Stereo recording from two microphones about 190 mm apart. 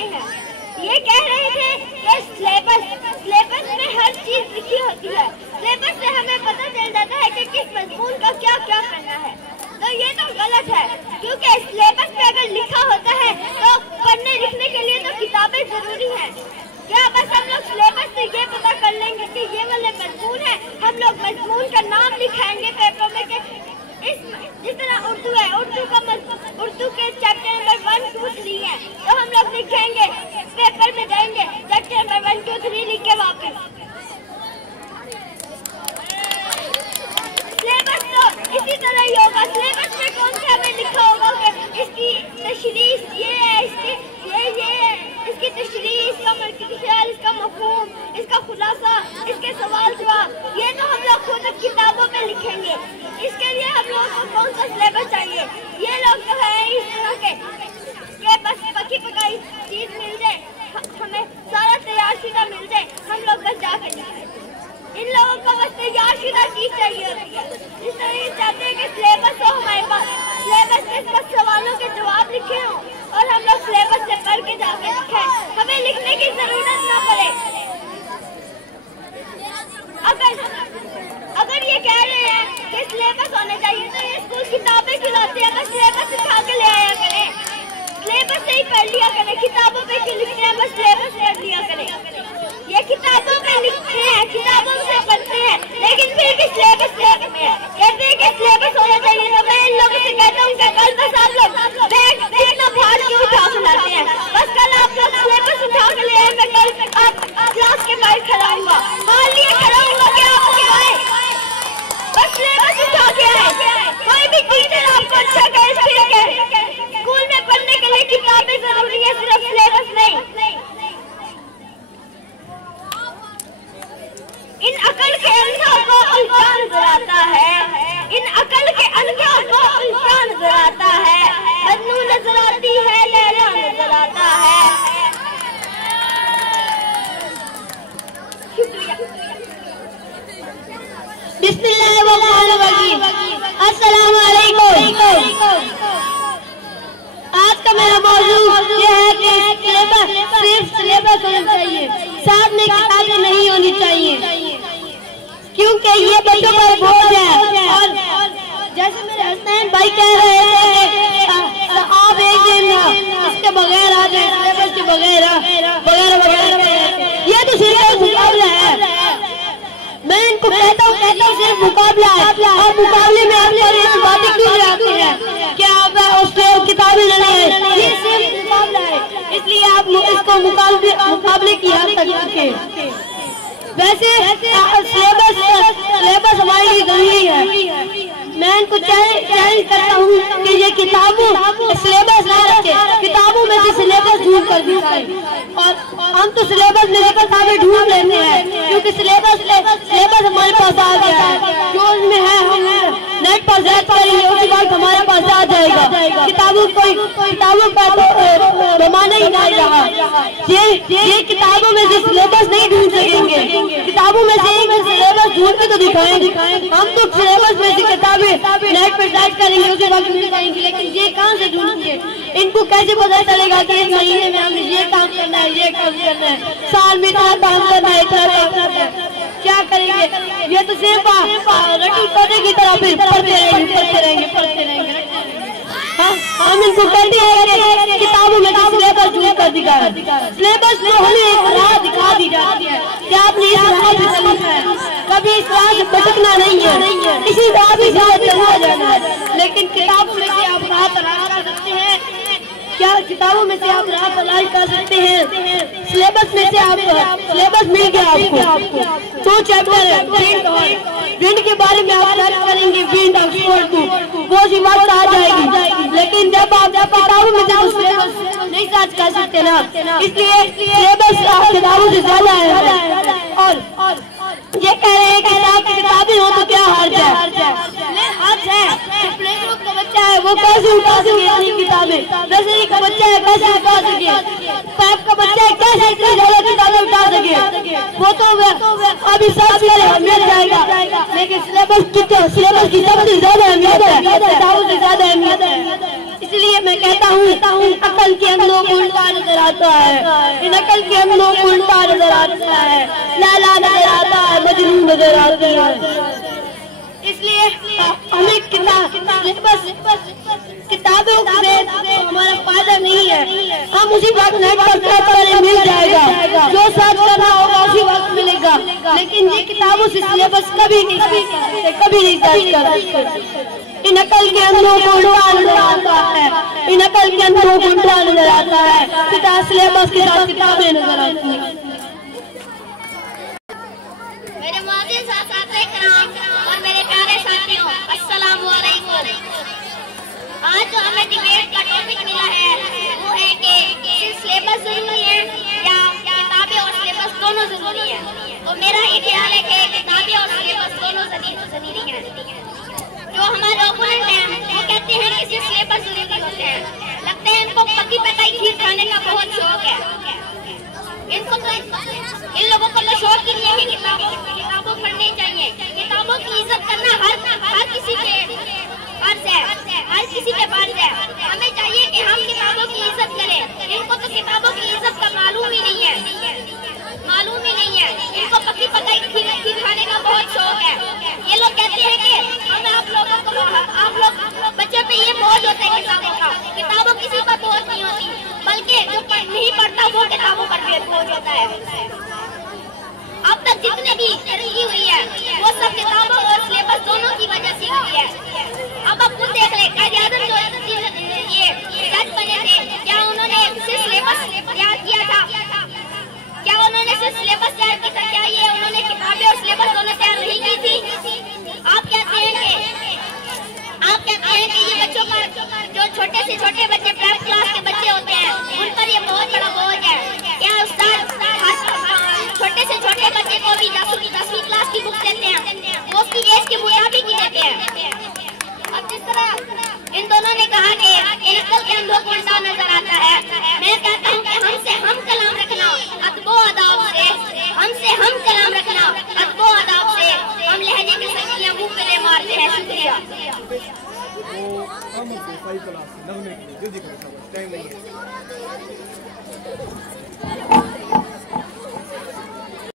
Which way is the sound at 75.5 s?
40° left (ahead or behind).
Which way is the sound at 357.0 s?
40° left (ahead or behind).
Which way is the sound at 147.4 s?
35° left (ahead or behind).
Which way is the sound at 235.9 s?
35° left (ahead or behind).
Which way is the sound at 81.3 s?
40° left (ahead or behind).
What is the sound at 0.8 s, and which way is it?
Children playing, 40° left (ahead or behind).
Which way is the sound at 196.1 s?
35° left (ahead or behind).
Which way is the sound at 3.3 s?
40° left (ahead or behind).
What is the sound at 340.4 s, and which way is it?
Speech, 35° left (ahead or behind).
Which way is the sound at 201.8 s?
35° left (ahead or behind).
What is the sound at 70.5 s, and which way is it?
Speech, 40° left (ahead or behind).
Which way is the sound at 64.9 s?
40° left (ahead or behind).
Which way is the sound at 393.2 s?
40° left (ahead or behind).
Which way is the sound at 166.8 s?
35° left (ahead or behind).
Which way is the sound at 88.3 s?
40° left (ahead or behind).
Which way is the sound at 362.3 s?
40° left (ahead or behind).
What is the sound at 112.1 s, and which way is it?
Run, 40° left (ahead or behind).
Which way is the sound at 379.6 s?
40° left (ahead or behind).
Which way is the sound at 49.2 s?
40° left (ahead or behind).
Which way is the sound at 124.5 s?
40° left (ahead or behind).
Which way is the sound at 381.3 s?
40° left (ahead or behind).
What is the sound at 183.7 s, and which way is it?
Speech, 35° left (ahead or behind).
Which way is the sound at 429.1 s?
35° left (ahead or behind).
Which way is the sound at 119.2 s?
40° left (ahead or behind).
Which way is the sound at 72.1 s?
40° left (ahead or behind).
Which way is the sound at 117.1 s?
40° left (ahead or behind).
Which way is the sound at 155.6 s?
30° left (ahead or behind).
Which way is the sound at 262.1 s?
30° left (ahead or behind).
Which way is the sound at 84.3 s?
40° left (ahead or behind).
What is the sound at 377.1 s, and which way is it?
Chatter, 40° left (ahead or behind).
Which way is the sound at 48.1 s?
40° left (ahead or behind).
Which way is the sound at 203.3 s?
30° left (ahead or behind).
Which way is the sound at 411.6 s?
40° left (ahead or behind).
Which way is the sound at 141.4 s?
30° left (ahead or behind).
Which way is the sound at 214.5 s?
30° left (ahead or behind).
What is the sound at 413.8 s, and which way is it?
Speech, 40° left (ahead or behind).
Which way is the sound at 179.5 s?
35° left (ahead or behind).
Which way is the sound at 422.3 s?
40° left (ahead or behind).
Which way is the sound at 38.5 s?
45° left (ahead or behind).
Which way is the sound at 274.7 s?
30° left (ahead or behind).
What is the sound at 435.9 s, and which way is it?
Chatter, 40° left (ahead or behind).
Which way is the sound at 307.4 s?
35° left (ahead or behind).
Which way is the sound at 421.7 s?
40° left (ahead or behind).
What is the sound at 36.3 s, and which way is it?
Run, 25° right (ahead or behind).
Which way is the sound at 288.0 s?
35° left (ahead or behind).